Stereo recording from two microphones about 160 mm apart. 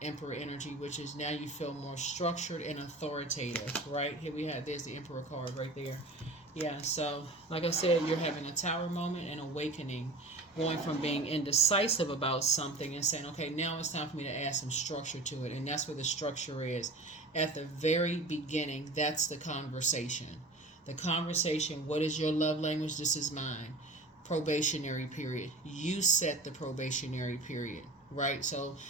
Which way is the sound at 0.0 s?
45° left (ahead or behind).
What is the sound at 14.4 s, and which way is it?
Speech, 50° left (ahead or behind).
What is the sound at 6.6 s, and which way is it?
Speech, 40° left (ahead or behind).